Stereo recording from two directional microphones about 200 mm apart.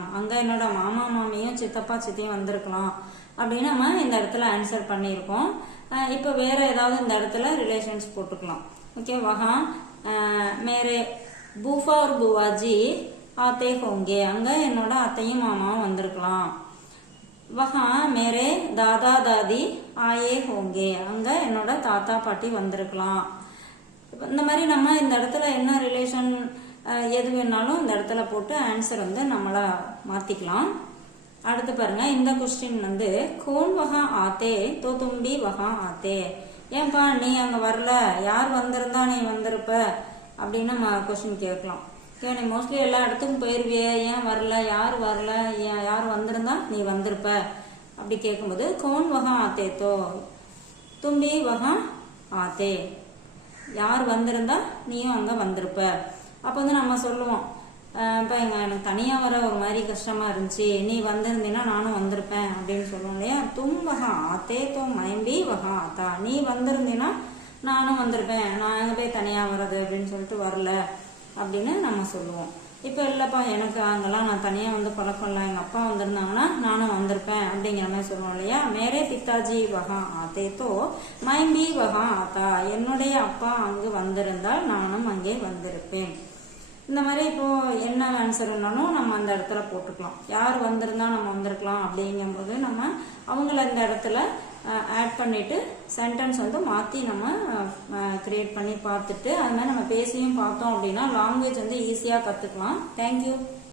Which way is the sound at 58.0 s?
25° left (ahead or behind).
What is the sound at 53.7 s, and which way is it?
Speech, 25° left (ahead or behind).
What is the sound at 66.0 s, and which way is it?
A woman's voice, 25° left (ahead or behind).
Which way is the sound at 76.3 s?
25° left (ahead or behind).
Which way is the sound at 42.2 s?
25° left (ahead or behind).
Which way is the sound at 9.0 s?
25° left (ahead or behind).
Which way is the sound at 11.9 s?
30° left (ahead or behind).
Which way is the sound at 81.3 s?
25° left (ahead or behind).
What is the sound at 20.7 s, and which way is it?
A woman's voice, 20° left (ahead or behind).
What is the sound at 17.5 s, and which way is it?
A woman's voice, 25° left (ahead or behind).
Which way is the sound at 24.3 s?
25° left (ahead or behind).